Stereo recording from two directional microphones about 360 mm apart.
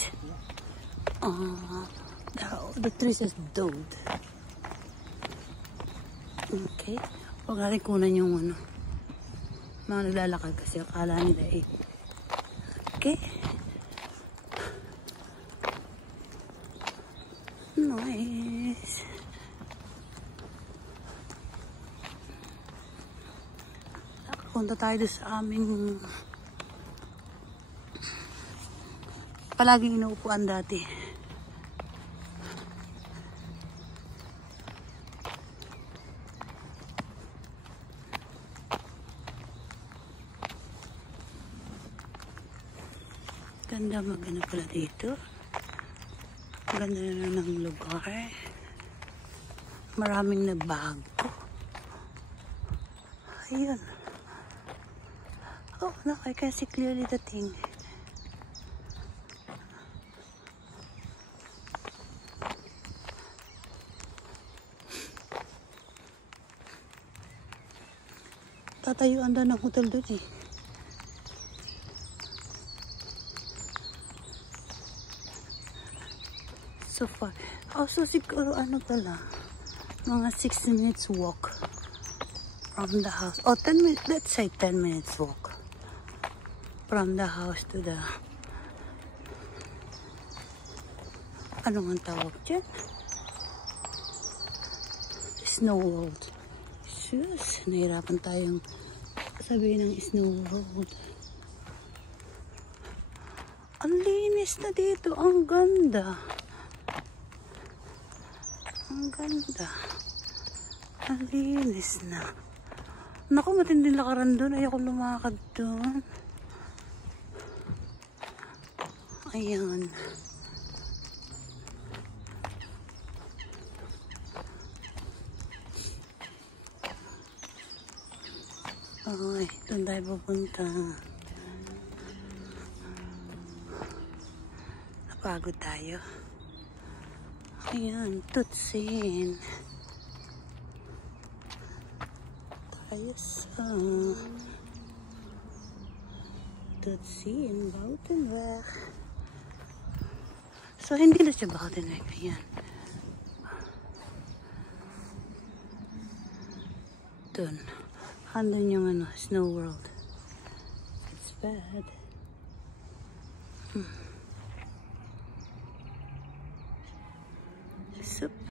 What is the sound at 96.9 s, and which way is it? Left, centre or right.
Speech, centre.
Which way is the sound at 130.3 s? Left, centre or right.
Centre.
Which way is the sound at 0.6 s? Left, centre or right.
Centre.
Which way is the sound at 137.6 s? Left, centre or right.
Centre.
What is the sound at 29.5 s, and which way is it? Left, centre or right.
Speech, centre.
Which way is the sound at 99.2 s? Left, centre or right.
Centre.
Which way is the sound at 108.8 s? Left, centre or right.
Left.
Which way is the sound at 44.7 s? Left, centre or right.
Centre.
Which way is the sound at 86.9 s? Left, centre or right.
Centre.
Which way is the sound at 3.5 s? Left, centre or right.
Centre.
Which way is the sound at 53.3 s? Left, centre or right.
Centre.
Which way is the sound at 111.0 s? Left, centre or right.
Centre.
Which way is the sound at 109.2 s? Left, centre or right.
Centre.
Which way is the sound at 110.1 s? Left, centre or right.
Centre.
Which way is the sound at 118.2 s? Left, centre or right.
Centre.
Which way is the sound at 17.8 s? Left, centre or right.
Centre.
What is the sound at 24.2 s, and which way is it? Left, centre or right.
Speech, centre.